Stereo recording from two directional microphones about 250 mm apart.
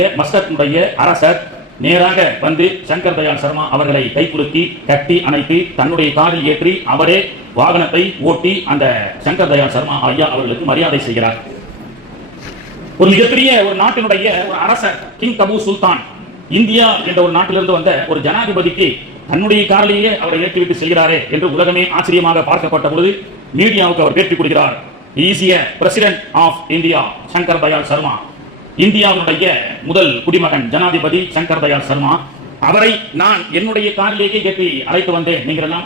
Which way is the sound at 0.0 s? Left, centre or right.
Right.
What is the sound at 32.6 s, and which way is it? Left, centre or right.
A man's voice, right.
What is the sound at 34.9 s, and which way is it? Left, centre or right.
A man's voice, right.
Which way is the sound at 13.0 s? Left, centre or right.
Right.